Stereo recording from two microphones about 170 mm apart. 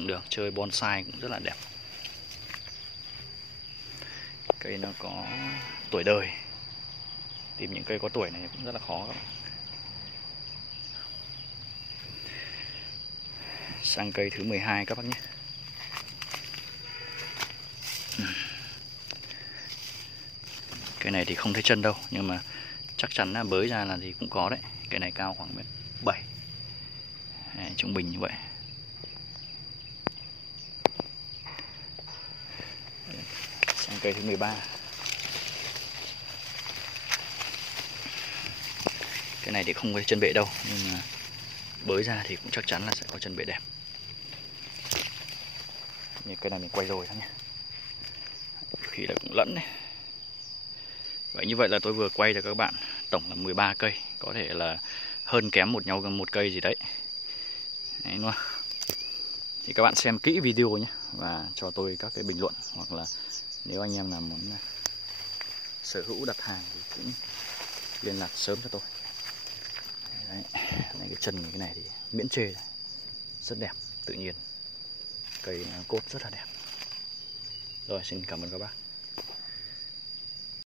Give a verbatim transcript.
được, chơi bonsai cũng rất là đẹp. Cây nó có tuổi đời, tìm những cây có tuổi này cũng rất là khó các bạn. Sang cây thứ mười hai các bác nhé. Cây này thì không thấy chân đâu, nhưng mà chắc chắn là bới ra là thì cũng có đấy. Cây này cao khoảng mét bảy, trung bình như vậy. Sang cây thứ mười ba. Cái này thì không có chân bệ đâu, nhưng mà bới ra thì cũng chắc chắn là sẽ có chân bệ đẹp. Như cây này mình quay rồi thôi nhé, khi là cũng lẫn này. Vậy như vậy là tôi vừa quay cho các bạn tổng là mười ba cây, có thể là hơn kém một nhau một cây gì đấy. Đấy đúng không? Thì các bạn xem kỹ video nhé, và cho tôi các cái bình luận, hoặc là nếu anh em nào muốn sở hữu đặt hàng thì cũng liên lạc sớm cho tôi. Đấy, này cái chân cái này thì miễn chê, rất đẹp, tự nhiên, cây cốt rất là đẹp. Rồi, xin cảm ơn các bác.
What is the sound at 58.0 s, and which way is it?
Speech, 10° left (ahead or behind).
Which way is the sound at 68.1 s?
25° left (ahead or behind).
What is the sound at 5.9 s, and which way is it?
Speech, 5° right (ahead or behind).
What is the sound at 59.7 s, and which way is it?
Speech, 25° left (ahead or behind).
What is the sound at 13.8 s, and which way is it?
Speech, 10° right (ahead or behind).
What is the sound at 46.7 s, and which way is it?
Speech, 10° left (ahead or behind).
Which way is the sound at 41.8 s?
10° left (ahead or behind).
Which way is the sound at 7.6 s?
10° right (ahead or behind).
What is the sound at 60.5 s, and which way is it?
Speech, 25° left (ahead or behind).